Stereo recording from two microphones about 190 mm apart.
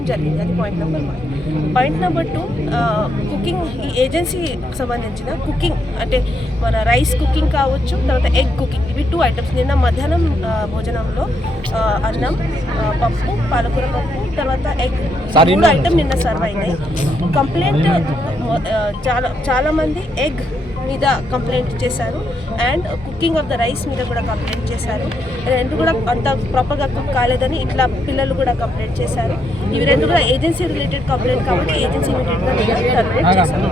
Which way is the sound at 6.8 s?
Centre (ahead or behind).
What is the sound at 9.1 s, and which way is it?
Speech, centre (ahead or behind).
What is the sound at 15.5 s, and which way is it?
Speech, centre (ahead or behind).